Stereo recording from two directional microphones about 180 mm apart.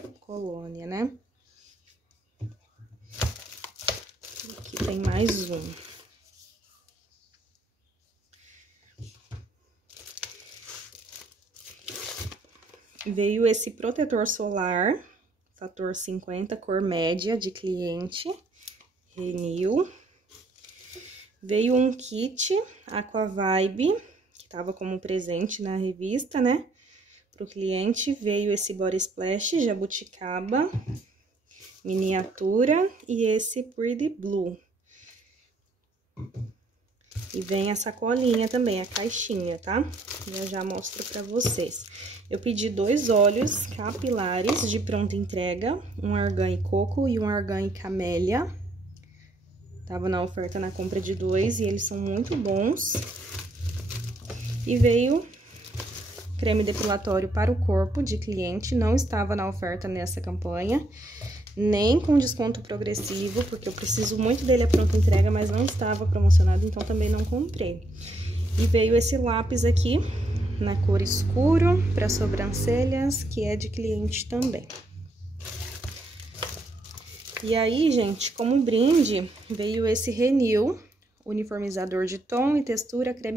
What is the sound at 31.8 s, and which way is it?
Speech, 40° right (ahead or behind).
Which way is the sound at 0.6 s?
20° right (ahead or behind).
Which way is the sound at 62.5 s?
25° right (ahead or behind).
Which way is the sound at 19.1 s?
45° right (ahead or behind).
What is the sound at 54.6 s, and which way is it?
Speech, 40° right (ahead or behind).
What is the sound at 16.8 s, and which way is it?
Speech, 25° right (ahead or behind).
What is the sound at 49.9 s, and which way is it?
A woman's voice, 25° right (ahead or behind).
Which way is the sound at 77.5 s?
30° right (ahead or behind).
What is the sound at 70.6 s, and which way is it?
A woman's voice, 20° right (ahead or behind).